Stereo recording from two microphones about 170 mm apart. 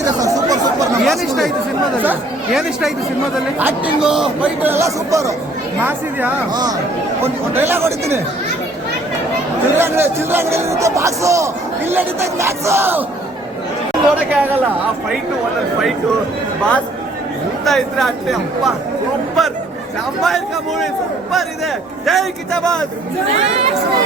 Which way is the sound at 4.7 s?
15° right (ahead or behind).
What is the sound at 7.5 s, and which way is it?
Speech, 15° right (ahead or behind).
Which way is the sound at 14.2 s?
10° right (ahead or behind).